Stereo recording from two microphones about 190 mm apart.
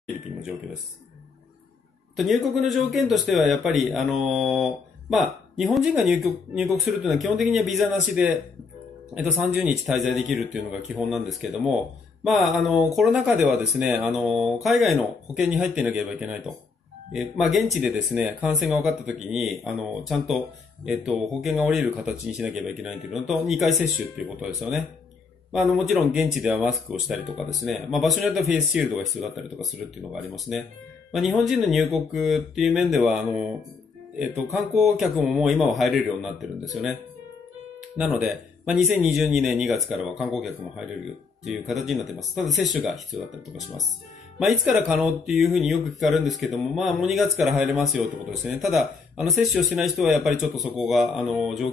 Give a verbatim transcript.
フィリピンの状況です。入国の条件としては、やっぱり、あのー、まあ、日本人が入国、入国するというのは基本的にはビザなしで、えっと、さんじゅうにち滞在できるっていうのが基本なんですけれども、まあ、あの、コロナ禍ではですね、あの、海外の保険に入っていなければいけないと。え、まあ、現地でですね、感染が分かった時に、あの、ちゃんと、えっと、保険が下りる形にしなければいけないというのと、にかい接種っていうことですよね。まあ、あの、もちろん現地ではマスクをしたりとかですね、まあ、場所によってはフェイスシールドが必要だったりとかするっていうのがありますね。まあ、日本人の入国っていう面では、あの、えっと、観光客ももう今は入れるようになってるんですよね。なので、まあ、にせんにじゅうにねんにがつからは観光客も入れるっていう形になっています。ただ接種が必要だったりとかします。まあ、いつから可能っていうふうによく聞かれるんですけども、まあ、もうにがつから入れますよってことですね。ただ、あの、接種をしない人はやっぱりちょっとそこが、あの、条件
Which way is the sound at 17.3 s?
Centre (ahead or behind).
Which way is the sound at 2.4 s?
Centre (ahead or behind).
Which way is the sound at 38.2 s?
Centre (ahead or behind).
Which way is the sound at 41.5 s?
Centre (ahead or behind).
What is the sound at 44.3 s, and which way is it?
Speech, 5° right (ahead or behind).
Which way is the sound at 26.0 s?
Centre (ahead or behind).